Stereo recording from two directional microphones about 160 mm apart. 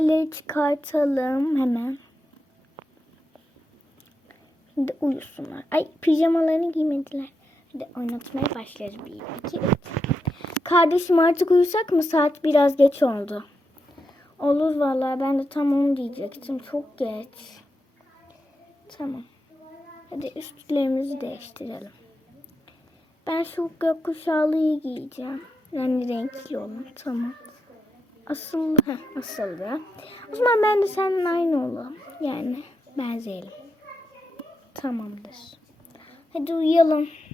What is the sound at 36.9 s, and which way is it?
A child's voice, 45° left (ahead or behind).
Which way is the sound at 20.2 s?
35° left (ahead or behind).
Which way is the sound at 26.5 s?
20° left (ahead or behind).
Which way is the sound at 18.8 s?
25° left (ahead or behind).